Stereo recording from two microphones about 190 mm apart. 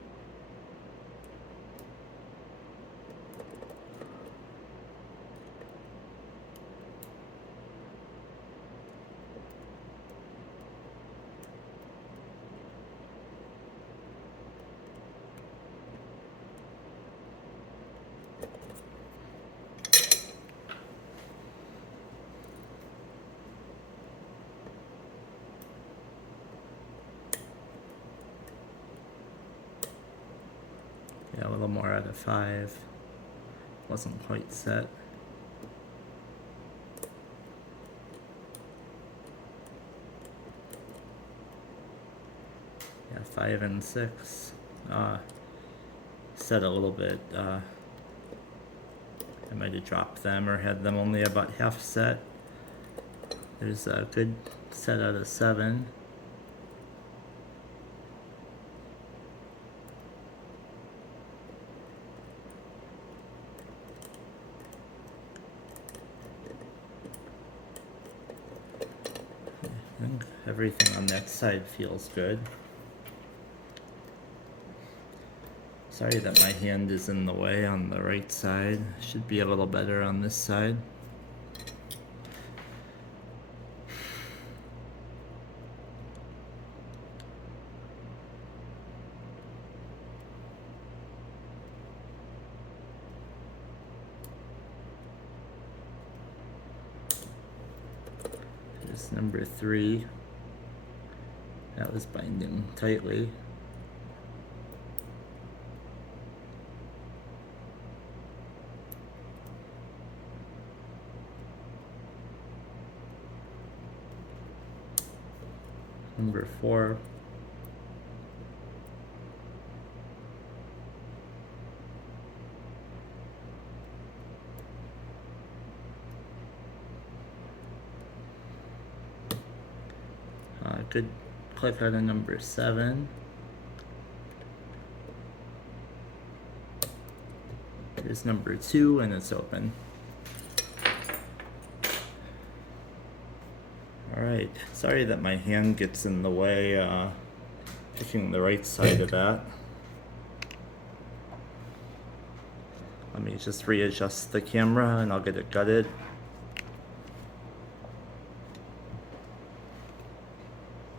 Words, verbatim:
Yeah, a little more out of five. Wasn't quite set. Yeah, five and six. Uh, set a little bit. Uh, I might have dropped them or had them only about half set. There's a good set out of seven. Everything on that side feels good. Sorry that my hand is in the way on the right side. Should be a little better on this side. There's number three. That was binding tightly. Number four. Uh, good. Click out of number seven. Here's number two, and it's open. All right. Sorry that my hand gets in the way, uh, picking the right side of that. Let me just readjust the camera, and I'll get it gutted.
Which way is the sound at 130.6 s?
60° left (ahead or behind).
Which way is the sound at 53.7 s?
70° left (ahead or behind).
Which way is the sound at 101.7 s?
65° left (ahead or behind).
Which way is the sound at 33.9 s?
60° left (ahead or behind).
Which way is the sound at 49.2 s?
60° left (ahead or behind).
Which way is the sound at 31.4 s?
65° left (ahead or behind).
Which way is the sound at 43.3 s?
65° left (ahead or behind).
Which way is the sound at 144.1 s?
50° left (ahead or behind).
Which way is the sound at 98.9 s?
60° left (ahead or behind).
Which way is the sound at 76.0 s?
70° left (ahead or behind).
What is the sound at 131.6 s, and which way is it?
Speech, 65° left (ahead or behind).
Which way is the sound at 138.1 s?
60° left (ahead or behind).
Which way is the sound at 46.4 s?
65° left (ahead or behind).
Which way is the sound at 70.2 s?
60° left (ahead or behind).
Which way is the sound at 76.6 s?
60° left (ahead or behind).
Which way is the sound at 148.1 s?
30° left (ahead or behind).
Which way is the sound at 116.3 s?
60° left (ahead or behind).